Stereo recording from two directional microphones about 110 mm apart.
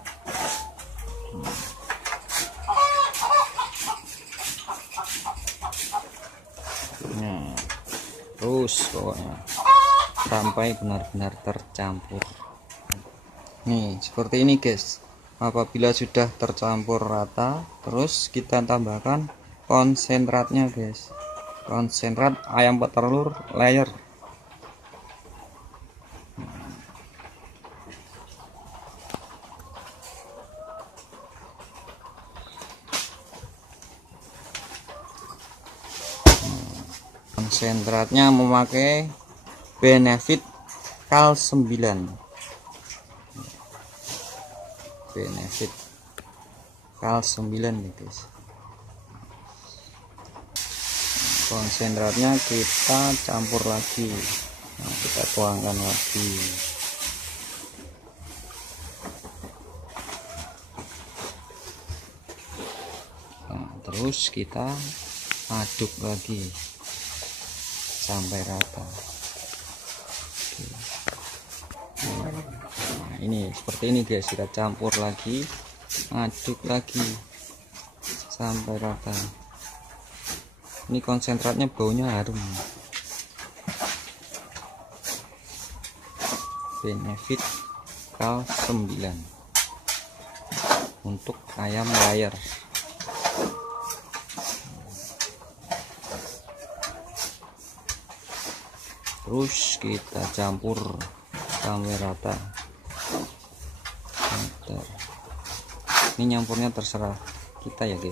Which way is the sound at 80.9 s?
25° right (ahead or behind).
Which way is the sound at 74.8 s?
20° right (ahead or behind).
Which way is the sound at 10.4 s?
25° right (ahead or behind).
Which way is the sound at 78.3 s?
30° right (ahead or behind).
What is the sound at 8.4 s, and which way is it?
Speech, 20° right (ahead or behind).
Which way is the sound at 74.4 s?
40° right (ahead or behind).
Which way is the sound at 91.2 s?
25° right (ahead or behind).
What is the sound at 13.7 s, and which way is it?
Speech, 30° right (ahead or behind).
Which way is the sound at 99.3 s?
20° right (ahead or behind).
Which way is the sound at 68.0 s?
20° right (ahead or behind).